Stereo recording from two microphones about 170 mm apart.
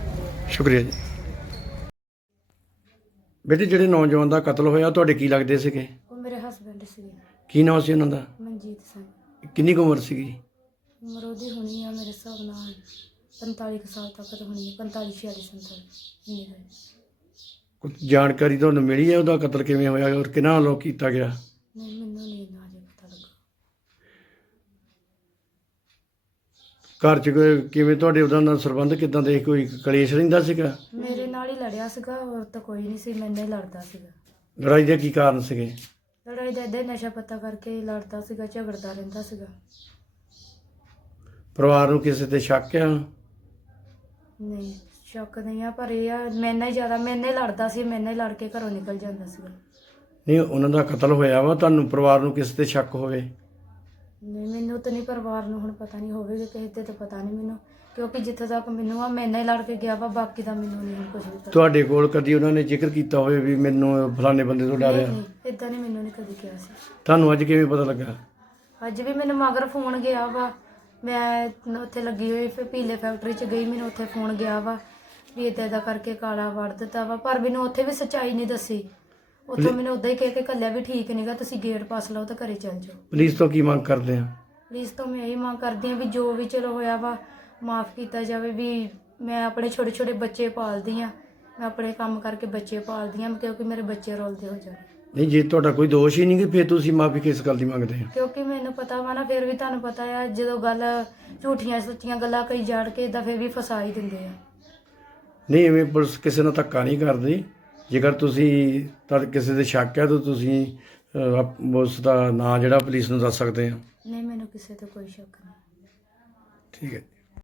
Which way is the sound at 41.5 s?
5° right (ahead or behind).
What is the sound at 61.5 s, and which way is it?
Speech, 5° right (ahead or behind).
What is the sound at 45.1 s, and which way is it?
Speech, 15° left (ahead or behind).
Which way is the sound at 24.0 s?
5° right (ahead or behind).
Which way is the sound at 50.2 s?
5° right (ahead or behind).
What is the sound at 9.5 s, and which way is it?
A man's voice, centre (ahead or behind).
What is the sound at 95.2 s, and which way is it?
Speech, 5° right (ahead or behind).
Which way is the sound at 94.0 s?
15° left (ahead or behind).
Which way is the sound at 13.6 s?
15° left (ahead or behind).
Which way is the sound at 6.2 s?
15° left (ahead or behind).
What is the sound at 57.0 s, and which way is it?
Speech, 15° left (ahead or behind).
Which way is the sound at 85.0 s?
15° left (ahead or behind).